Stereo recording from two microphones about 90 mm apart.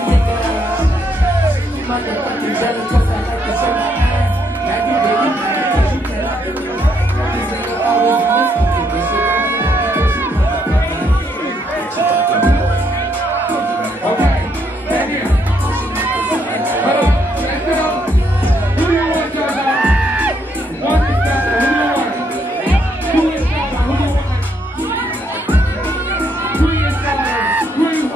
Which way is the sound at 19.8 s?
15° right (ahead or behind).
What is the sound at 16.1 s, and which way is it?
Music, 20° right (ahead or behind).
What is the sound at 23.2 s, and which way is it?
Music, 20° right (ahead or behind).